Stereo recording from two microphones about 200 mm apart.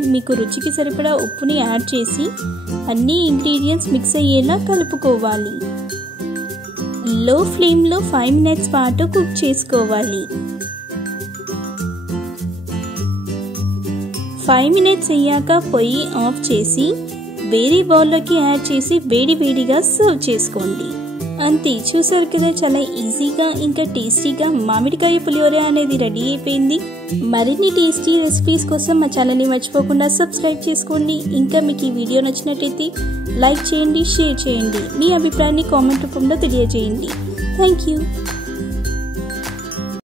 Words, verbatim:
మీకు రుచికి సరిపడా ఉప్పుని యాడ్ చేసి అన్ని ఇంగ్రీడియంట్స్ మిక్స్ అయ్యేలా కలుపుకోవాలి. లో ఫ్లేమ్లో ఫైవ్ మినిట్స్ పాటు కుక్ చేసుకోవాలి. ఫైవ్ మినిట్స్ అయ్యాక పొయ్యి ఆఫ్ చేసి వేరే బౌల్లోకి యాడ్ చేసి వేడి వేడిగా సర్వ్ చేసుకోండి. అంతే, చూసారు కదా, చాలా ఈజీగా ఇంకా టేస్టీగా మామిడికాయ పులిహోర అనేది రెడీ అయిపోయింది. మరిన్ని టేస్టీ రెసిపీస్ కోసం మా ఛానల్ని మర్చిపోకుండా సబ్స్క్రైబ్ చేసుకోండి. ఇంకా మీకు ఈ వీడియో నచ్చినట్టయితే లైక్ చేయండి, షేర్ చేయండి, మీ అభిప్రాయాన్ని కామెంట్ రూపంలో తెలియజేయండి. Thank you.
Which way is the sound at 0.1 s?
25° right (ahead or behind).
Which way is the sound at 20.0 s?
30° right (ahead or behind).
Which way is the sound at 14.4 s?
25° right (ahead or behind).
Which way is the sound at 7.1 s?
25° right (ahead or behind).